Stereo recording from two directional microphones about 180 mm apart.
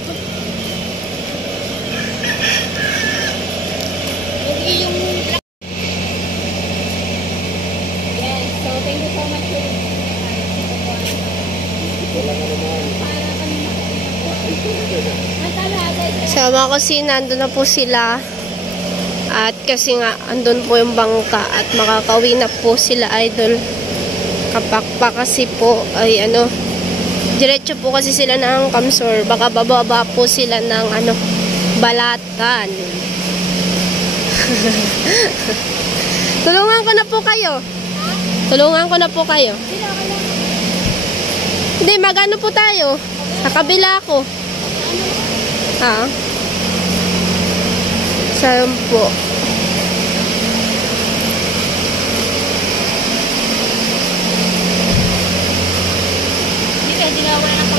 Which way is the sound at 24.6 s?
5° left (ahead or behind).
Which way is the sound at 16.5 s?
Centre (ahead or behind).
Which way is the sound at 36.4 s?
15° left (ahead or behind).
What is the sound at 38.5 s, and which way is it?
Speech, 25° left (ahead or behind).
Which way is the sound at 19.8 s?
5° left (ahead or behind).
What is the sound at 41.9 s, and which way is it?
Speech, 25° left (ahead or behind).